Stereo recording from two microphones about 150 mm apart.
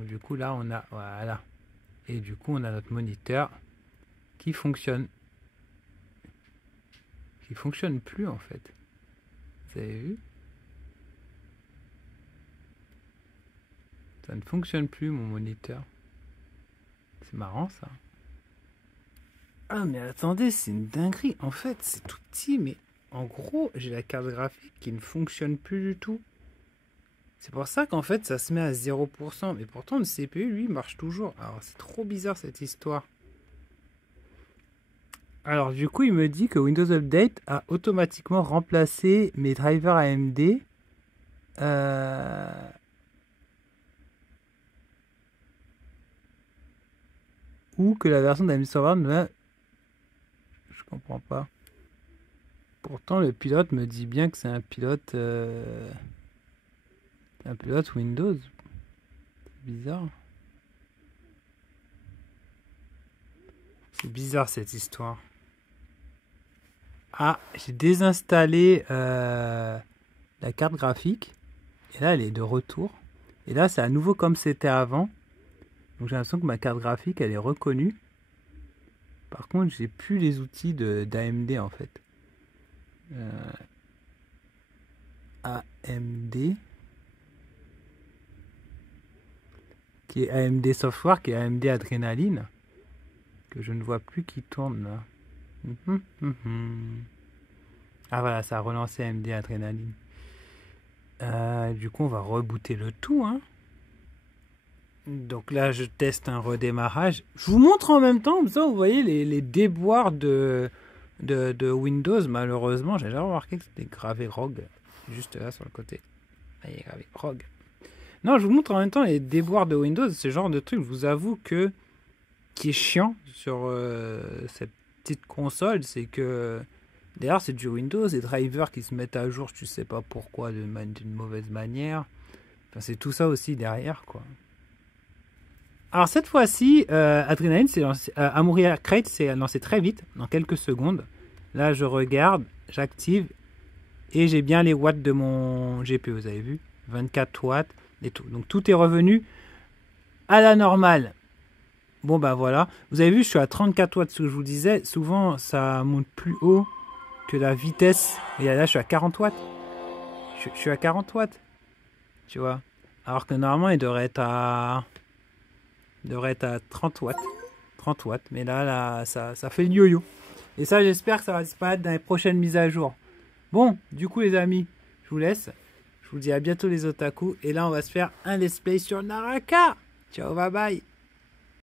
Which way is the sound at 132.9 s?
15° left (ahead or behind).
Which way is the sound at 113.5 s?
10° left (ahead or behind).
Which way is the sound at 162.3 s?
5° left (ahead or behind).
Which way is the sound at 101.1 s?
10° right (ahead or behind).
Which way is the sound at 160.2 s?
10° left (ahead or behind).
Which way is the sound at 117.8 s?
10° right (ahead or behind).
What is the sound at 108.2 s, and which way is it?
Speech, 15° right (ahead or behind).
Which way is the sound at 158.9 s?
10° left (ahead or behind).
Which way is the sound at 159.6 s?
10° left (ahead or behind).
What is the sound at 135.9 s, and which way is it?
Speech, centre (ahead or behind).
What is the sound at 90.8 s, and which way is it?
Speech, 10° right (ahead or behind).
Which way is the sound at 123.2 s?
Centre (ahead or behind).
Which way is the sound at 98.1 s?
10° right (ahead or behind).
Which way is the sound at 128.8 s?
10° left (ahead or behind).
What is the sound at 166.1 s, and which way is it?
Speech, centre (ahead or behind).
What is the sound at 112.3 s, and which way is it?
Speech, 5° left (ahead or behind).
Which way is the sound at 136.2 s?
Centre (ahead or behind).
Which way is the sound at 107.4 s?
25° left (ahead or behind).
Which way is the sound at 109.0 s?
5° right (ahead or behind).